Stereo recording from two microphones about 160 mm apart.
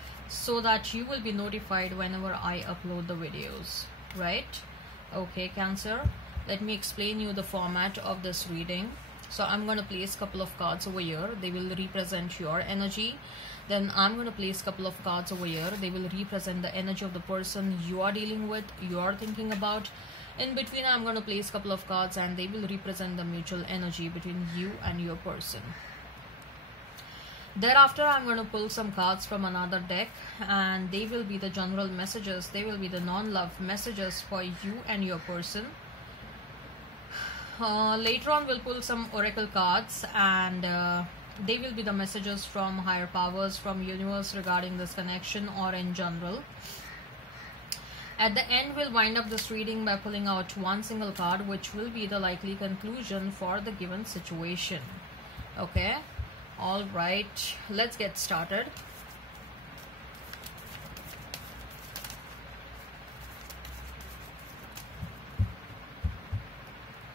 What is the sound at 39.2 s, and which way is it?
A woman's voice, 35° right (ahead or behind).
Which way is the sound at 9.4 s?
35° right (ahead or behind).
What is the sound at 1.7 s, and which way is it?
Speech, 35° right (ahead or behind).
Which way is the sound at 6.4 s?
40° right (ahead or behind).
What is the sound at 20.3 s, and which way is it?
Speech, 35° right (ahead or behind).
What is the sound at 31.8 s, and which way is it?
A woman's voice, 30° right (ahead or behind).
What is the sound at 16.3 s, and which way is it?
Speech, 30° right (ahead or behind).